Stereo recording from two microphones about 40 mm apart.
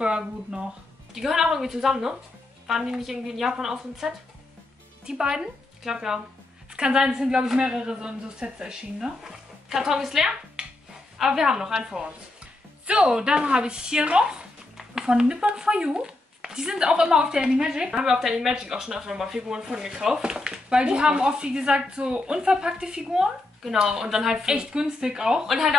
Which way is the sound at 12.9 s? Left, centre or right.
Right.